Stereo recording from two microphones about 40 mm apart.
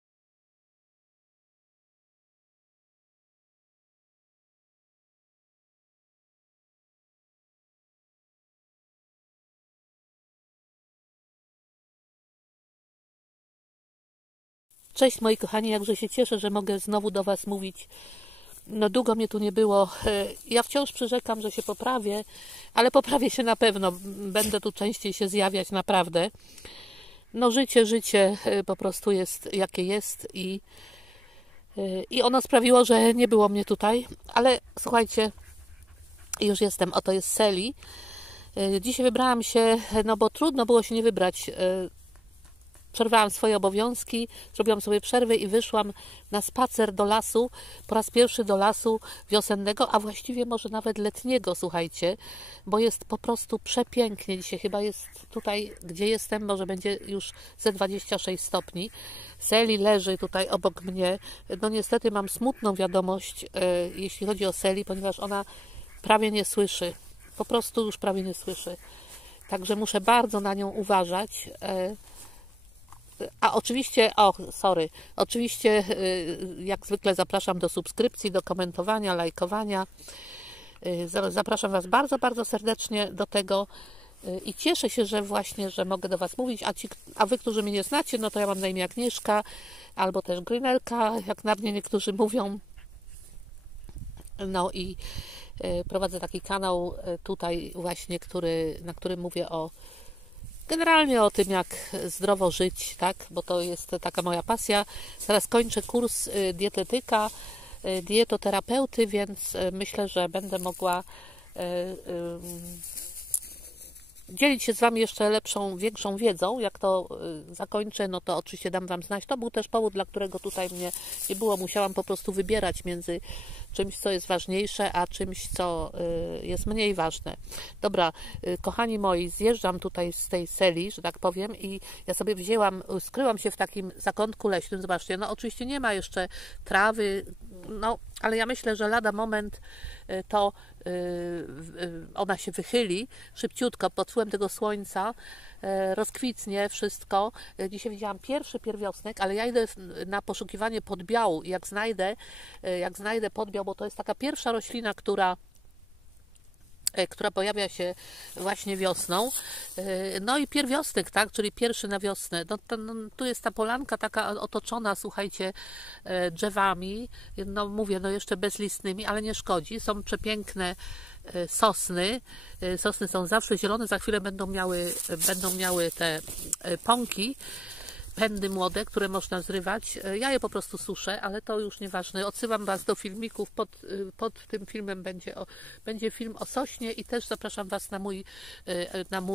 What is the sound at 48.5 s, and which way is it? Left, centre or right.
Speech, right.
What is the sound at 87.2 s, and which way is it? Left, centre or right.
Speech, right.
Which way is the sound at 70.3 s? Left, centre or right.
Left.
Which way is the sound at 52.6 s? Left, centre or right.
Right.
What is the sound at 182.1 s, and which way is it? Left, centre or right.
Speech, centre.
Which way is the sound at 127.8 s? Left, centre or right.
Right.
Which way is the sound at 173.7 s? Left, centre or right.
Centre.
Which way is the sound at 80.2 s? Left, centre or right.
Right.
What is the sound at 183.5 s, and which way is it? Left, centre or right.
Speech, left.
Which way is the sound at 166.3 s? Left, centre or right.
Centre.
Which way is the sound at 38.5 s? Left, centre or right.
Right.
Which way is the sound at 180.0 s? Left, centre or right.
Centre.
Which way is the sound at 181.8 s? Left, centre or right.
Left.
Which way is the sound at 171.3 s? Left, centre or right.
Right.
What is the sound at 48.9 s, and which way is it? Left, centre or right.
Speech, centre.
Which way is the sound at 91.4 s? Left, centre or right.
Right.